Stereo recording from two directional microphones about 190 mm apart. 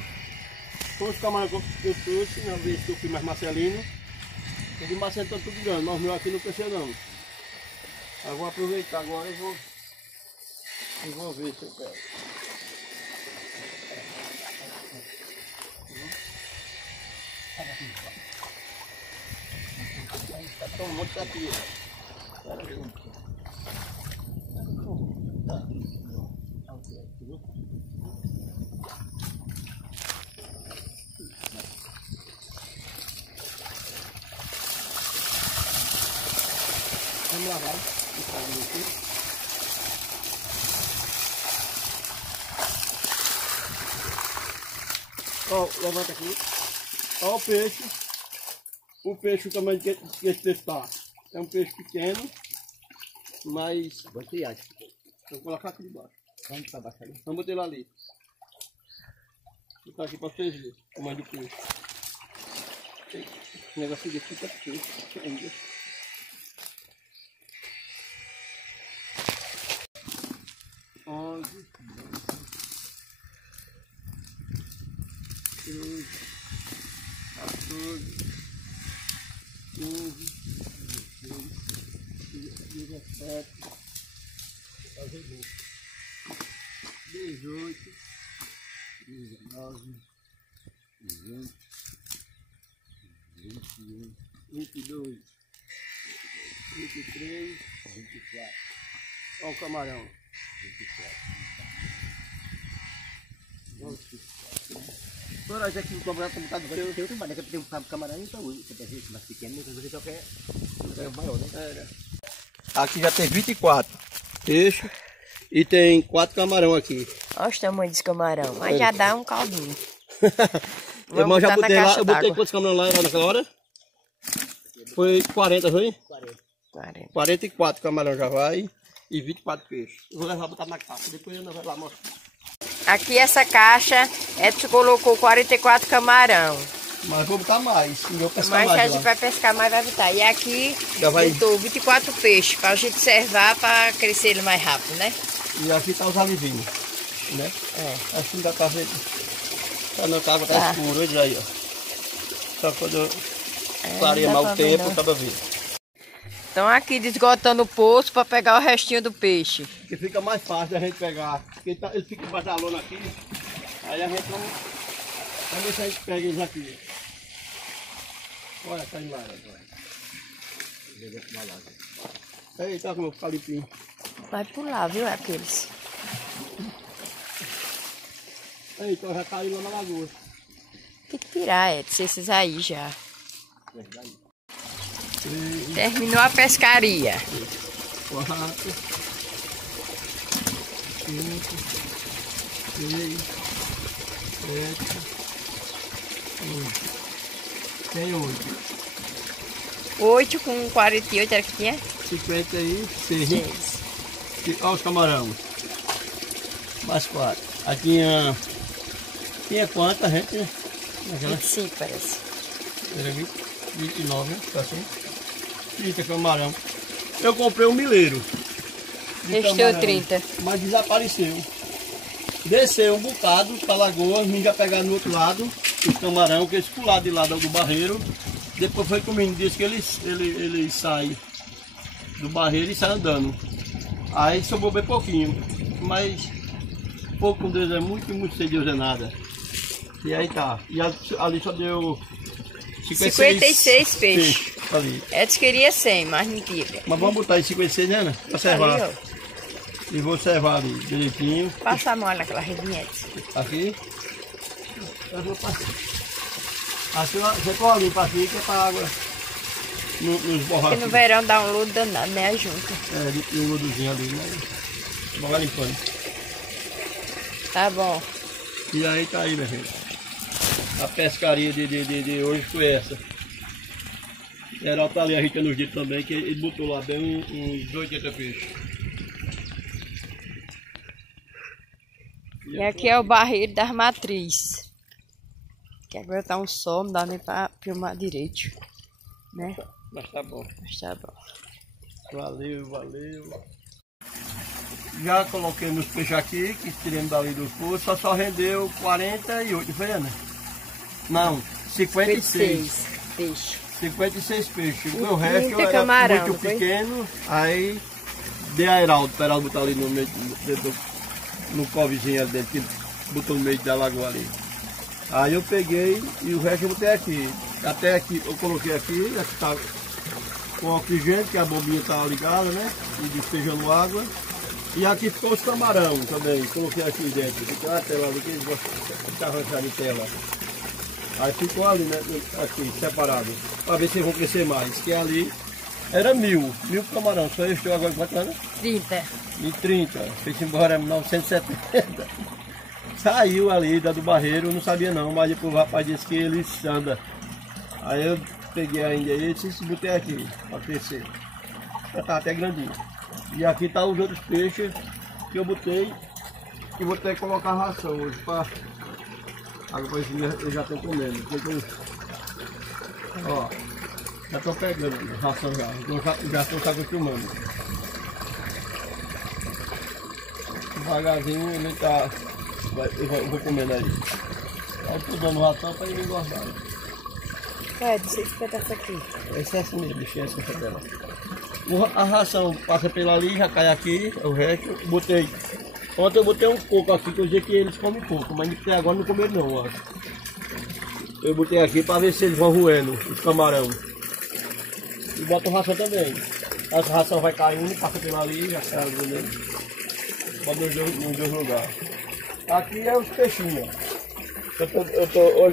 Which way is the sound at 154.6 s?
25° left (ahead or behind).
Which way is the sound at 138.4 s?
5° left (ahead or behind).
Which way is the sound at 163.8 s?
5° right (ahead or behind).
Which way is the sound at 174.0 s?
Centre (ahead or behind).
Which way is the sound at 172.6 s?
10° right (ahead or behind).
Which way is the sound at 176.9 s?
10° right (ahead or behind).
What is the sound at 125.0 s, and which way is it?
Speech, 25° left (ahead or behind).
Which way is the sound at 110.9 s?
Centre (ahead or behind).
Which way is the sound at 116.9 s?
5° left (ahead or behind).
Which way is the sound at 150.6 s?
10° left (ahead or behind).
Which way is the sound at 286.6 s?
Centre (ahead or behind).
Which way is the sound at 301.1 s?
5° left (ahead or behind).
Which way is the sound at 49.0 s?
10° left (ahead or behind).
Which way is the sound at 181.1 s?
10° left (ahead or behind).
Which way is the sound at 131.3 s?
15° left (ahead or behind).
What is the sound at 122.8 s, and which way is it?
Speech, centre (ahead or behind).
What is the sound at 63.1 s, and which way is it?
Speech, centre (ahead or behind).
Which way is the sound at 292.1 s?
25° right (ahead or behind).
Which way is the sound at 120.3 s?
Centre (ahead or behind).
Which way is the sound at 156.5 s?
Centre (ahead or behind).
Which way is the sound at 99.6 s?
5° left (ahead or behind).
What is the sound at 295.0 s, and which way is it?
Speech, 5° left (ahead or behind).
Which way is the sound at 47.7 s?
Centre (ahead or behind).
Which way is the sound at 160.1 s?
10° right (ahead or behind).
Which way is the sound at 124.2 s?
5° left (ahead or behind).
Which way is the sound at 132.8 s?
Centre (ahead or behind).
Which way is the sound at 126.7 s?
5° left (ahead or behind).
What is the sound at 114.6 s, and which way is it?
Speech, centre (ahead or behind).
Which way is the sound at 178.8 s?
15° right (ahead or behind).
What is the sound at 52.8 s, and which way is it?
Bathtub, 10° left (ahead or behind).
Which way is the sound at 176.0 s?
10° right (ahead or behind).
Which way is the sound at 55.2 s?
Centre (ahead or behind).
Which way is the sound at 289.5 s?
30° left (ahead or behind).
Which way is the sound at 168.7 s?
10° right (ahead or behind).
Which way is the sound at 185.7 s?
5° left (ahead or behind).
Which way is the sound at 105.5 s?
Centre (ahead or behind).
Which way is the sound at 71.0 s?
5° right (ahead or behind).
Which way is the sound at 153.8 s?
5° left (ahead or behind).